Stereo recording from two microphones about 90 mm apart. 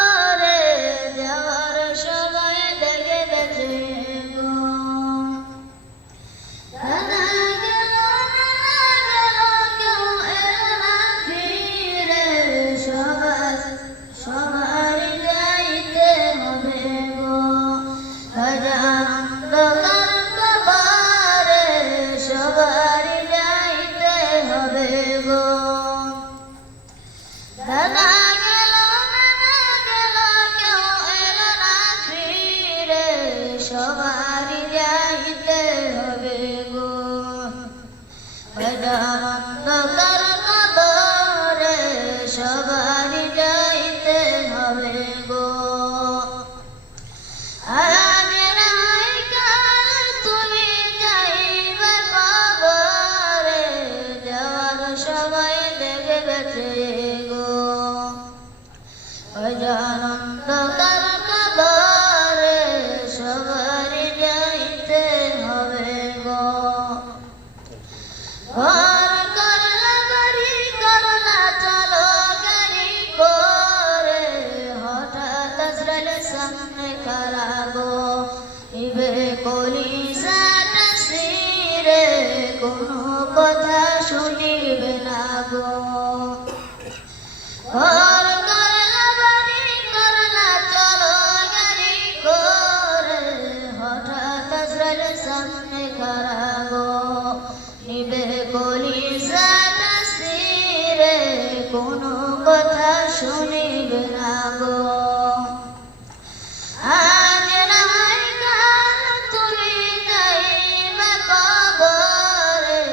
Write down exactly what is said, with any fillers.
সবারই যাইতে হবে গো অন্ধকার কবরে সবারই যাইতে হবে গো তুমি যাইবে কবরে যাওয়ার সবাই দেখবে গো অন্ধকার সামনে কারাগো ইবে কলিজা নাসিরে কোনো কথা শুনিবে না গো ঘর করলা বাড়ি করলা চলো গাড়ি করে হঠাৎ আজরাইল সামনে কারাগো ইবে কলিজা নাসিরে কোনো কথা শুনিবে না গো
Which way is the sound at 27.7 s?
20° right (ahead or behind).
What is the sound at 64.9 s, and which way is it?
Chant, 20° right (ahead or behind).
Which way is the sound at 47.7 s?
20° right (ahead or behind).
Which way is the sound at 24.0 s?
25° right (ahead or behind).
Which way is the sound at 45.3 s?
15° right (ahead or behind).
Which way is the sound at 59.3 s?
25° right (ahead or behind).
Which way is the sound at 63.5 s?
15° right (ahead or behind).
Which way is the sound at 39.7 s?
30° right (ahead or behind).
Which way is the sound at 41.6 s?
25° right (ahead or behind).